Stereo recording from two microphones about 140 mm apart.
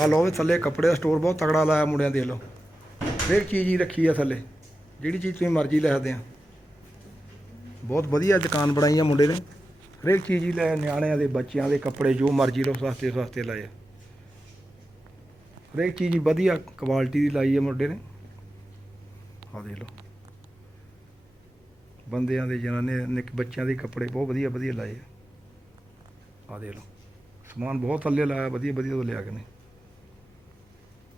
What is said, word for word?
ਲਓ ਵੀ ਥੱਲੇ ਕੱਪੜੇ ਦਾ ਸਟੋਰ ਬਹੁਤ ਤਕੜਾ ਲਾਇਆ ਮੁੰਡਿਆਂ, ਦੇਖ ਲਓ ਹਰੇਕ ਚੀਜ਼ ਹੀ ਰੱਖੀ ਆ ਥੱਲੇ, ਜਿਹੜੀ ਚੀਜ਼ ਤੁਸੀਂ ਮਰਜ਼ੀ ਲੈ ਸਕਦੇ ਆ। ਬਹੁਤ ਵਧੀਆ ਦੁਕਾਨ ਬਣਾਈ ਆ ਮੁੰਡੇ ਨੇ, ਹਰੇਕ ਚੀਜ਼ ਹੀ ਲੈ, ਨਿਆਣਿਆਂ ਦੇ ਬੱਚਿਆਂ ਦੇ ਕੱਪੜੇ ਜੋ ਮਰਜ਼ੀ ਲਓ, ਸਸਤੇ ਸਸਤੇ ਲਾਏ ਆ। ਹਰੇਕ ਚੀਜ਼ ਹੀ ਵਧੀਆ ਕੁਆਲਿਟੀ ਦੀ ਲਾਈ ਆ ਮੁੰਡੇ ਨੇ। ਆਹ ਦੇਖ ਲਓ ਬੰਦਿਆਂ ਦੇ, ਜਨਾਨੇ ਨਿੱਕੇ ਬੱਚਿਆਂ ਦੇ ਕੱਪੜੇ ਬਹੁਤ ਵਧੀਆ ਵਧੀਆ ਲਾਏ ਆ। ਆਹ ਦੇਖ ਲਓ ਸਮਾਨ ਬਹੁਤ ਥੱਲੇ ਲਾਇਆ, ਵਧੀਆ ਵਧੀਆ ਤੋਂ ਲਿਆ ਕੇ ਨੇ।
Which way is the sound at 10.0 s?
15° left (ahead or behind).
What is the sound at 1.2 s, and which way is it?
Speech, 20° left (ahead or behind).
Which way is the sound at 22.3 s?
Centre (ahead or behind).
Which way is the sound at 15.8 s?
5° right (ahead or behind).